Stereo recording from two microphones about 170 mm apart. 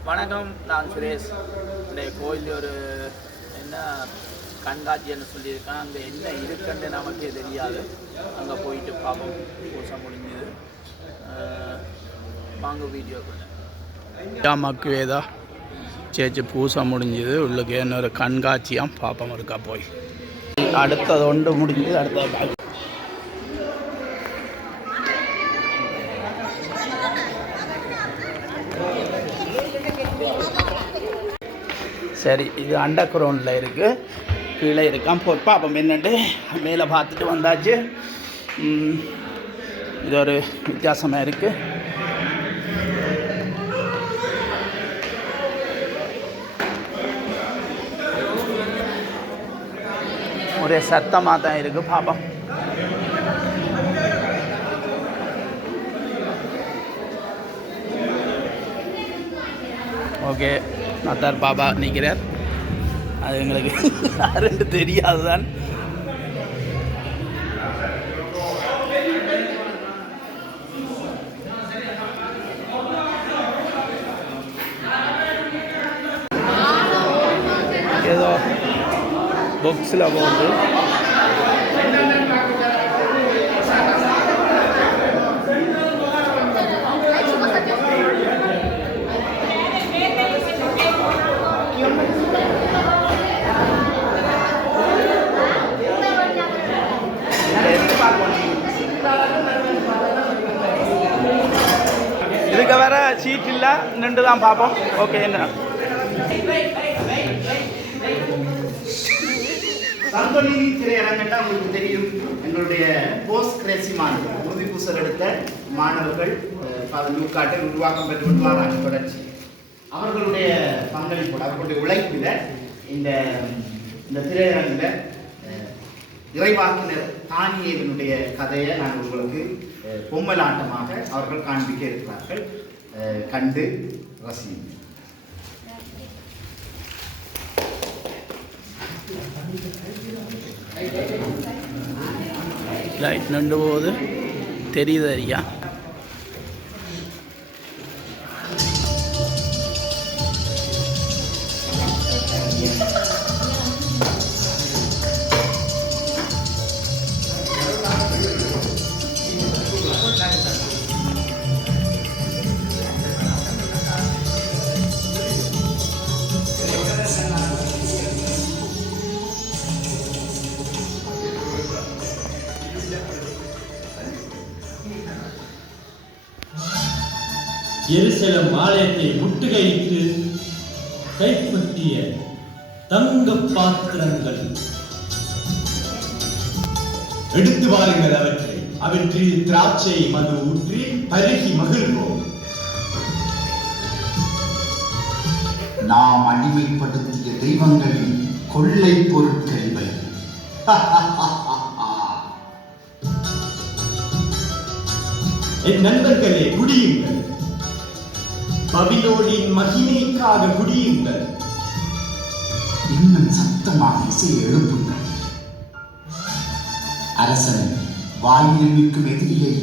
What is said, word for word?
வணக்கம், நான் சுரேஷ். இந்த கோயில் ஒரு என்ன கண்காட்சின்னு சொல்லியிருக்கேன். அங்கே என்ன இருக்குன்னு நமக்கே தெரியாது. அங்கே போயிட்டு பார்ப்போம். பூசை முடிஞ்சது. வாங்க வீடியோக்குள்ள. மக்குவேதா சேச்சு பூசை முடிஞ்சது. உள்ளுக்கு இன்னொரு கண்காட்சியாக பார்ப்போம் இருக்கா போய். அடுத்தது ஒன்று முடிஞ்சது. அடுத்த சரி, இது அண்டர் கிரவுண்டில் இருக்குது. கீழே இருக்கான் போ பார்ப்போம் என்னட்டு. மேலே பார்த்துட்டு வந்தாச்சு. இது ஒரு வித்தியாசமாக இருக்குது. ஒரே சத்தமாக தான் இருக்குது. பார்ப்போம். ஓகே, நத்தார் பாபா நிற்கிறார். அது எங்களுக்கு யாருன்னு தெரியாது தான். ஏதோ பாக்ஸில் போட்டு இதுக்கு வேற சீட் இல்லை. நின்று தான் பார்ப்போம். ஓகே, என்ன சந்தோனி திரையரங்கண்டா உங்களுக்கு தெரியும். எங்களுடைய போஸ்ட் கிரேசி மாணவர்கள் உறுதி பூசல் எடுத்த மாணவர்கள் நூற்காட்டை உருவாக்கம் பெற்று கொண்டு வராங்க. தொடர்ச்சி அவர்களுடைய பங்களிப்பு அவர்களுடைய உழைப்பில் இந்த இந்த திரையரங்கில் இறைவாக்கினர் தானியேவனுடைய கதையை நாங்கள் உங்களுக்கு பொம்மலாட்டமாக அவர்கள் காண்பிக்க இருக்கிறார்கள். கண்டு ரசிங்க. லைட் நண்டு போது தெரியுது ஐயா. எருசலேம் ஆலயத்தை முட்டுகையிட்டு கைப்பற்றிய தங்க பாத்திரங்கள் எடுத்து வாருங்கள். அவற்றை அவற்றில் திராட்சை மது ஊற்றி பருகி மகிழ்வோம். நாம் அடிமைப்படுத்திய தெய்வங்களின் கொள்ளை பொருட்கள் இவை. என் நண்பர்களே, குடியுங்கள். பபிலோனின் மகிமைக்காக குடியுங்கள். இன்னும் சத்தமாக இசையை எழுப்புங்கள். அரசன் வாயில் நிற்கும் எதிரியை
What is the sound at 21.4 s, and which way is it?
A man's voice, 20° left (ahead or behind).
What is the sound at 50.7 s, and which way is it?
A man's voice, 10° left (ahead or behind).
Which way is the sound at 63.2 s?
15° right (ahead or behind).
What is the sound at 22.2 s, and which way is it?
Speech, 35° left (ahead or behind).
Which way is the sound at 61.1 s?
Centre (ahead or behind).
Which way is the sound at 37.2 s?
10° left (ahead or behind).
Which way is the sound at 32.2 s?
15° left (ahead or behind).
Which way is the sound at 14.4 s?
5° left (ahead or behind).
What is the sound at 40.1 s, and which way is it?
A man's voice, 30° left (ahead or behind).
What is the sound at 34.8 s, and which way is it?
Speech, 40° left (ahead or behind).